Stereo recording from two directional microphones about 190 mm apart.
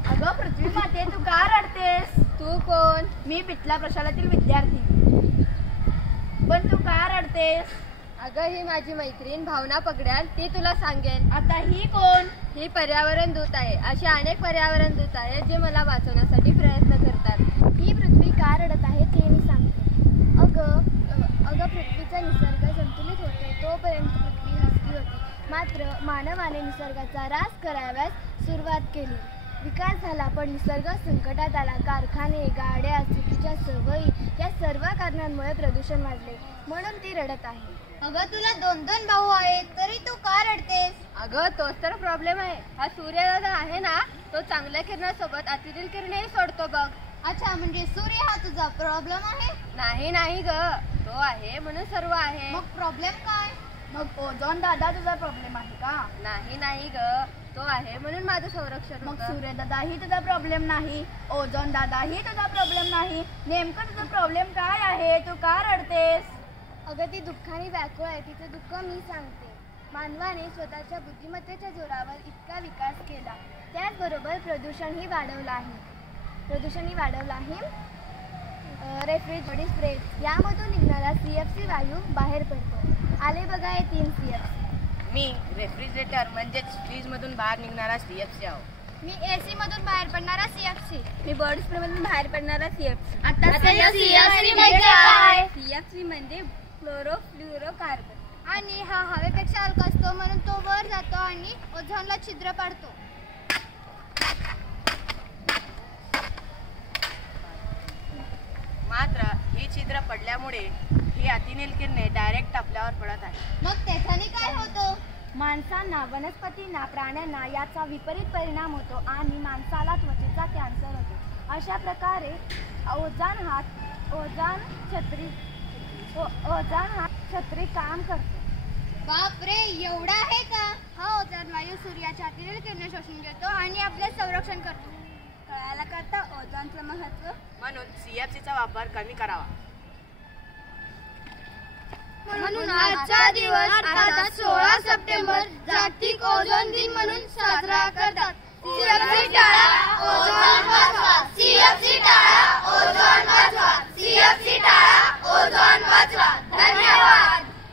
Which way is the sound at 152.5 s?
15° left (ahead or behind).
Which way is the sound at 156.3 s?
15° left (ahead or behind).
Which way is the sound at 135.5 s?
15° right (ahead or behind).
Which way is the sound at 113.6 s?
20° left (ahead or behind).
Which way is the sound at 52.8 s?
15° left (ahead or behind).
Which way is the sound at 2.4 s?
15° right (ahead or behind).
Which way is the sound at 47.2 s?
15° left (ahead or behind).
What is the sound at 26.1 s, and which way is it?
A woman's voice, 10° right (ahead or behind).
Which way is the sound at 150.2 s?
15° left (ahead or behind).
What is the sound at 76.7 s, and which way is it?
Speech, 5° right (ahead or behind).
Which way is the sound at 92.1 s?
5° right (ahead or behind).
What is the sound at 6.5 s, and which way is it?
A woman's voice, 10° left (ahead or behind).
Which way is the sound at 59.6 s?
15° left (ahead or behind).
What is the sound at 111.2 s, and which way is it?
Speech, 5° right (ahead or behind).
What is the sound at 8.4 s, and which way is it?
A woman's voice, 15° right (ahead or behind).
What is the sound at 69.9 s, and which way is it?
A woman's voice, 10° right (ahead or behind).